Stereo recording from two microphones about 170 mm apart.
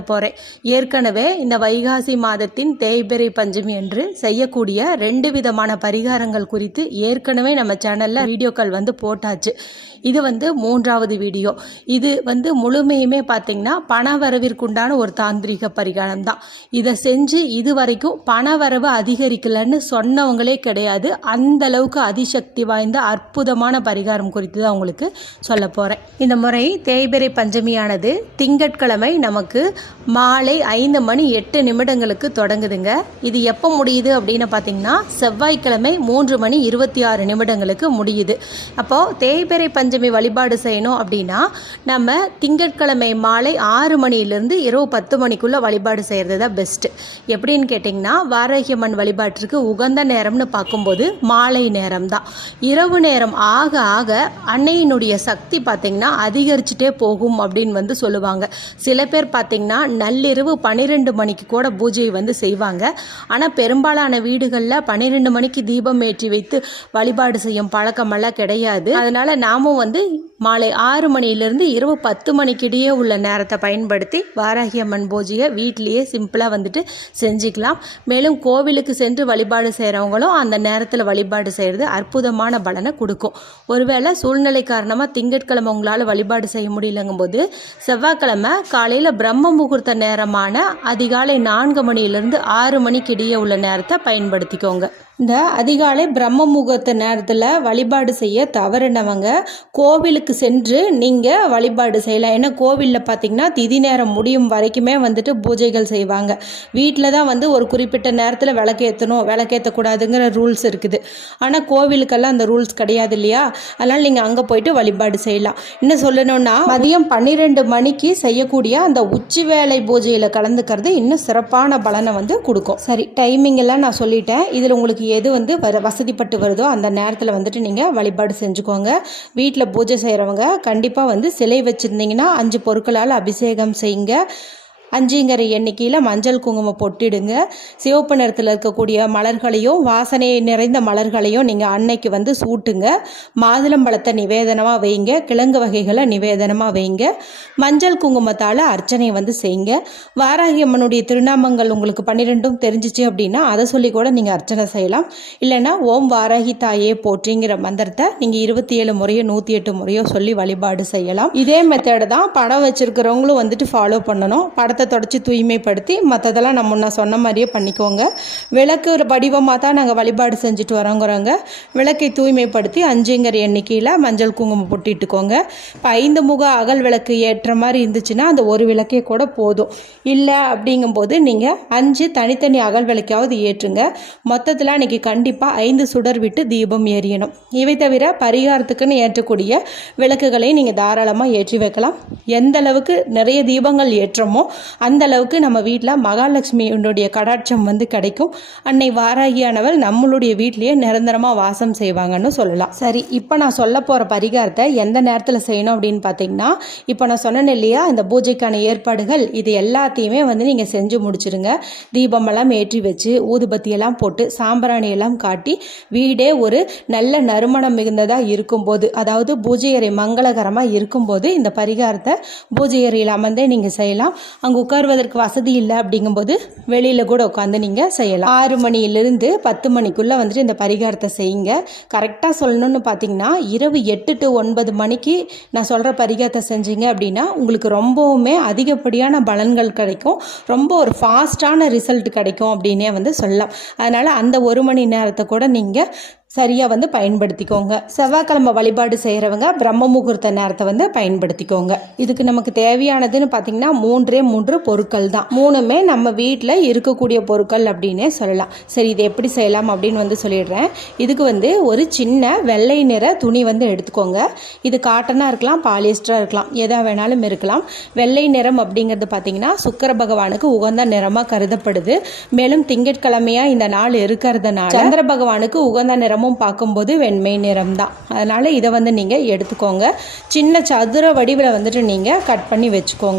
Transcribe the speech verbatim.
போகிறேன். ஏற்கனவே இந்த வைகாசி மாதத்தின் தேய்பிறை பஞ்சமி என்று செய்யக்கூடிய ரெண்டு விதமான பரிகாரங்கள் குறித்து ஏற்கனவே நம்ம சேனலில் வீடியோக்கள் வந்து போட்டாச்சு. இது வந்து மூன்றாவது வீடியோ. இது வந்து முழுமையுமே பார்த்திங்கன்னா பண வரவிற்குண்டான ஒரு தாந்திரிக பரிகாரம் தான். இதை செஞ்சு இது வரைக்கும் பண வரவு அதிகரிக்கலன்னு சொன்னவங்களே கிடையாது. அந்த அளவுக்கு அதிசக்தி வாய்ந்த அற்புதமான பரிகாரம் குறித்து தான் உங்களுக்கு சொல்ல போகிறேன். இந்த முறை தேய்பிறை பஞ்சமியானது திங்கட்கிழமை நமக்கு மாலை ஐந்து மணி எட்டு நிமிடங்களுக்கு தொடங்குதுங்க. இது எப்போ முடியுது அப்படின்னு பார்த்தீங்கன்னா செவ்வாய்க்கிழமை மூன்று மணி இருபத்தி ஆறு நிமிடங்களுக்கு முடியுது. அப்போது தேய்பிறை பஞ்சமி வழிபாடு செய்யணும் அப்படின்னா நம்ம திங்கட்கிழமை மாலை ஆறு மணியிலிருந்து இரவு பத்து மணிக்குள்ளே வழிபாடு செய்கிறது தான் பெஸ்ட்டு. எப்படின்னு கேட்டிங்கன்னா வாராகியம்மன் வழிபாட்டிற்கு உகந்த நேரம்னு பார்க்கும்போது மாலை நேரம் தான். இரவு நேரம் ஆக ஆக அன்னையினுடைய சக்தி பார்த்திங்கன்னா அதிகரிச்சுட்டே போகும் அப்படின்னு வந்து சொல்லுவாங்க. சில பேர் பார்த்திங்கன்னா நள்ளிரவு பன்னிரெண்டு மணிக்கு கூட பூஜை வந்து செய்வாங்க. ஆனால் பெரும்பாலான வீடுகளில் பன்னிரெண்டு மணிக்கு தீபம் ஏற்றி வைத்து வழிபாடு செய்யும் பழக்கமெல்லாம் கிடையாது. அதனால் நாமும் வந்து மாலை ஆறு மணியிலிருந்து இரவு பத்து மணிக்கிடையே உள்ள நேரத்தை பயன்படுத்தி வாராகியம்மன் பூஜையை வீட்டிலேயே சிம்பிளாக வந்துட்டு செஞ்சுக்கலாம். மேலும் கோவிலுக்கு சென்று வழிபாடு செய்கிறவங்களும் அந்த நேரத்தில் வழிபாடு செய்கிறது அற்புதமான பலனை கொடுக்கும். ஒருவேளை சூழ்நிலை காரணமாக திங்கட்கிழமை உங்களால் வழிபாடு செய்ய முடியலங்கும் போது செவ்வாய்க்கிழமை காலையில் பிரம்ம முகூர்த்த நேரமான அதிகாலை நான்கு மணியிலிருந்து ஆறு மணிக்கிடையே உள்ள நேரத்தை பயன்படுத்திக்கோங்க. இந்த அதிகாலை பிரம்ம முகூர்த்த நேரத்தில் வழிபாடு செய்ய தவறினவங்க கோவிலுக்கு சென்று நீங்கள் வழிபாடு செய்யலாம். ஏன்னா கோவிலில் பார்த்திங்கன்னா திதி நேரம் முடியும் வரைக்குமே வந்துட்டு பூஜைகள் செய்வாங்க. வீட்டில் தான் வந்து ஒரு குறிப்பிட்ட நேரத்தில் விளக்கேற்றணும் விளக்கேற்றக்கூடாதுங்கிற ரூல்ஸ் இருக்குது. ஆனால் கோவிலுக்கெல்லாம் அந்த ரூல்ஸ் கிடையாது இல்லையா? அதனால் நீங்கள் அங்கே போயிட்டு வழிபாடு செய்யலாம். இன்னும் சொல்லணும்னா மதியம் பன்னிரெண்டு மணிக்கு செய்யக்கூடிய அந்த உச்சி வேலை பூஜையில் கலந்துக்கிறது இன்னும் சிறப்பான பலனை வந்து கொடுக்கும். சரி, டைமிங் எல்லாம் நான் சொல்லிட்டேன். இதில் உங்களுக்கு எது வந்து வர வசதிப்பட்டு வருதோ அந்த நேரத்தில் வந்துட்டு நீங்கள் வழிபாடு செஞ்சுக்கோங்க. வீட்டில் பூஜை செய்கிறவங்க கண்டிப்பாக வந்து சிலை வச்சுருந்தீங்கன்னா அஞ்சு பொருட்களால் அபிஷேகம் செய்யுங்க. அஞ்சுங்கிற எண்ணிக்கையில் மஞ்சள் குங்குமம் பொட்டிடுங்க. சிவப்பு நிறத்தில் இருக்கக்கூடிய மலர்களையும் வாசனை நிறைந்த மலர்களையும் நீங்கள் அன்னைக்கு வந்து சூட்டுங்க. மாதுளம்பழத்தை நிவேதனமாக வைங்க. கிழங்கு வகைகளை நிவேதனமாக வைங்க. மஞ்சள் குங்குமத்தால் அர்ச்சனை வந்து செய்யுங்க. வாராகியம்மனுடைய திருநாமங்கள் உங்களுக்கு பன்னிரெண்டும் தெரிஞ்சிச்சு அப்படின்னா அதை சொல்லி கூட நீங்கள் அர்ச்சனை செய்யலாம். இல்லைன்னா ஓம் வாராகி தாயே போற்றிங்கிற மந்திரத்தை நீங்கள் இருபத்தி ஏழு முறையோ நூற்றி எட்டு முறையோ சொல்லி வழிபாடு செய்யலாம். இதே மெத்தட் தான் படம் வச்சுருக்கிறவங்களும் வந்துட்டு ஃபாலோ பண்ணணும். படத்தை தொடச்சி தூய்மைப்படுத்தி மற்றதெல்லாம் நம்ம முன்ன சொன்ன மாதிரியே பண்ணிக்கோங்க. விளக்கு வடிவமாக தான் நாங்கள் வழிபாடு செஞ்சுட்டு வரோங்கிறவங்க விளக்கை தூய்மைப்படுத்தி அஞ்சுங்கிற எண்ணிக்கையில் மஞ்சள் குங்குமம் பொட்டிட்டுக்கோங்க. இப்போ ஐந்து முக அகல் விளக்கு ஏற்ற மாதிரி இருந்துச்சுன்னா அந்த ஒரு விளக்கே கூட போதும். இல்லை அப்படிங்கும்போது நீங்கள் அஞ்சு தனித்தனி அகல் விளக்காவது ஏற்றுங்க. மொத்தத்தில் அன்றைக்கி கண்டிப்பாக ஐந்து சுடர் விட்டு தீபம் எரியணும். இவை தவிர பரிகாரத்துக்குன்னு ஏற்றக்கூடிய விளக்குகளை நீங்கள் தாராளமாக ஏற்றி வைக்கலாம். எந்த அளவுக்கு நிறைய தீபங்கள் ஏற்றமோ அந்த அளவுக்கு நம்ம வீட்டில் மகாலட்சுமியுடைய கடாட்சம் வந்து கிடைக்கும். அன்னை வாராகியானவள் நம்மளுடைய வீட்டிலேயே நிரந்தரமாக வாசம் செய்வாங்கன்னு சொல்லலாம். சரி, இப்போ நான் சொல்ல போகிற பரிகாரத்தை எந்த நேரத்தில் செய்யணும் அப்படின்னு பார்த்தீங்கன்னா, இப்போ நான் சொன்னேன் இல்லையா இந்த பூஜைக்கான ஏற்பாடுகள், இது எல்லாத்தையுமே வந்து நீங்கள் செஞ்சு முடிச்சிருங்க. தீபமெல்லாம் ஏற்றி வச்சு ஊதுபத்தியெல்லாம் போட்டு சாம்பிராணியெல்லாம் காட்டி வீடே ஒரு நல்ல நறுமணம் மிகுந்ததாக இருக்கும்போது, அதாவது பூஜை அறை மங்களகரமாக இருக்கும்போது இந்த பரிகாரத்தை பூஜை அறையில் அமர்ந்தே நீங்கள் செய்யலாம். அங்கே உட்காருவதற்கு வசதி இல்லை அப்படிங்கும்போது வெளியில் கூட உட்காந்து நீங்கள் செய்யலாம். ஆறு மணியிலிருந்து பத்து மணிக்குள்ளே வந்துட்டு இந்த பரிகாரத்தை செய்யுங்க. கரெக்டாக சொல்லணும்னு பார்த்தீங்கன்னா இரவு எட்டு டு ஒன்பது மணிக்கு நான் சொல்கிற பரிகாரத்தை செஞ்சீங்க அப்படின்னா உங்களுக்கு ரொம்பவுமே அதிகப்படியான பலன்கள் கிடைக்கும். ரொம்ப ஒரு ஃபாஸ்டான ரிசல்ட் கிடைக்கும் அப்படின்னே வந்து சொல்லலாம். அதனால் அந்த ஒரு மணி நேரத்தை கூட நீங்கள் சரியாக வந்து பயன்படுத்திக்கோங்க. செவ்வாய்க்கிழமை வழிபாடு செய்கிறவங்க பிரம்ம முகூர்த்த நேரத்தை வந்து பயன்படுத்திக்கோங்க. இதுக்கு நமக்கு தேவையானதுன்னு பார்த்தீங்கன்னா மூன்றே மூன்று பொருட்கள் தான். மூணுமே நம்ம வீட்டில் இருக்கக்கூடிய பொருட்கள் அப்படின்னே சொல்லலாம். சரி, இது எப்படி செய்யலாம் அப்படின்னு வந்து சொல்லிடுறேன். இதுக்கு வந்து ஒரு சின்ன வெள்ளை நிற துணி வந்து எடுத்துக்கோங்க. இது காட்டனாக இருக்கலாம், பாலிஸ்டராக இருக்கலாம், எதாக வேணாலும் இருக்கலாம். வெள்ளை நிறம் அப்படிங்கிறது பார்த்தீங்கன்னா சுக்கிர பகவானுக்கு உகந்த நிறமாக கருதப்படுது. மேலும் திங்கட்கிழமையாக இந்த நாள் இருக்கிறதுனால சந்திர பகவானுக்கு உகந்த நிறம் பார்க்கும்போது வெண்மை நிறம் தான். அதனால் இதை வந்து நீங்கள் எடுத்துக்கோங்க. சின்ன சதுர வடிவில் வந்துட்டு நீங்கள் கட் பண்ணி வச்சுக்கோங்க.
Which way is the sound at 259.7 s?
25° right (ahead or behind).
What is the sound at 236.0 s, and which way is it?
A woman's voice, 25° right (ahead or behind).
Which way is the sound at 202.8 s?
20° right (ahead or behind).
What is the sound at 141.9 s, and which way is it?
Speech, 30° right (ahead or behind).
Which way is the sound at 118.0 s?
25° right (ahead or behind).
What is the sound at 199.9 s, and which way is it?
Speech, 45° right (ahead or behind).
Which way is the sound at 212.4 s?
30° right (ahead or behind).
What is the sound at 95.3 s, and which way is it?
A woman's voice, 25° right (ahead or behind).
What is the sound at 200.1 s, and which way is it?
A woman's voice, 35° right (ahead or behind).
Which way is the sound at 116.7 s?
25° right (ahead or behind).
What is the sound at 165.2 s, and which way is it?
Speech, 35° right (ahead or behind).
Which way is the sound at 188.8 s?
35° right (ahead or behind).